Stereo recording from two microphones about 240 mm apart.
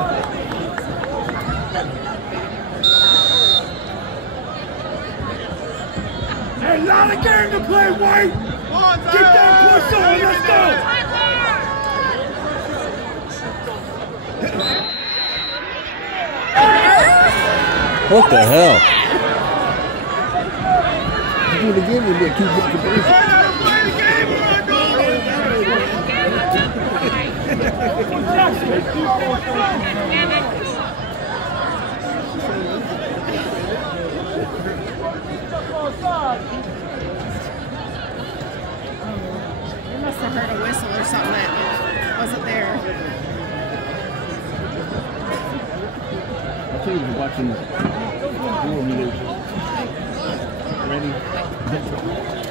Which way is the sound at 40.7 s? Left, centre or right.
Right.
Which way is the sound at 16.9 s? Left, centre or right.
Right.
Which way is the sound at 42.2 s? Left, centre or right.
Right.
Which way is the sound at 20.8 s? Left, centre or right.
Right.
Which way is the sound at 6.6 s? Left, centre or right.
Right.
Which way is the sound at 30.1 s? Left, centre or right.
Right.